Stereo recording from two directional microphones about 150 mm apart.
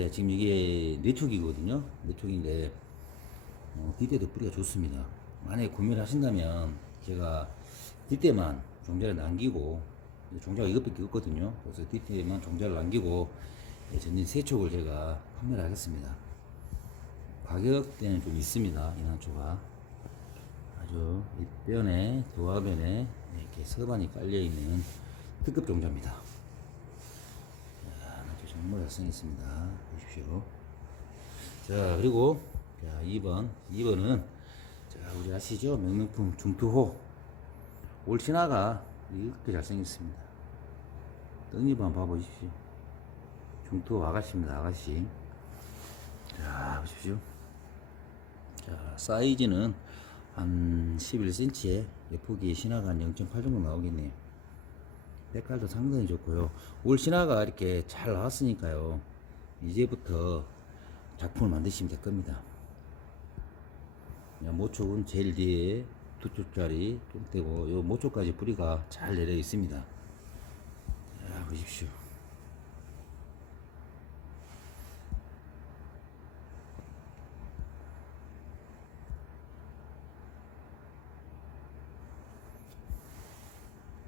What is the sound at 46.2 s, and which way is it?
Speech, 20° right (ahead or behind).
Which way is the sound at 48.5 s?
35° right (ahead or behind).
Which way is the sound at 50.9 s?
25° right (ahead or behind).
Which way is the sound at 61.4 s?
30° right (ahead or behind).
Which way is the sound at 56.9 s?
25° right (ahead or behind).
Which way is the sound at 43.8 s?
15° right (ahead or behind).